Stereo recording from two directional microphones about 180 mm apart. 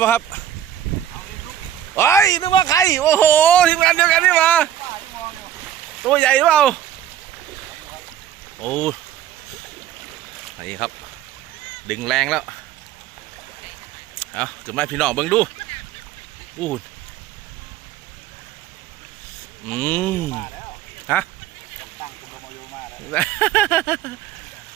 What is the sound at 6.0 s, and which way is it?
Speech, 5° left (ahead or behind).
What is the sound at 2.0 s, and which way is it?
Speech, 15° left (ahead or behind).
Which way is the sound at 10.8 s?
5° left (ahead or behind).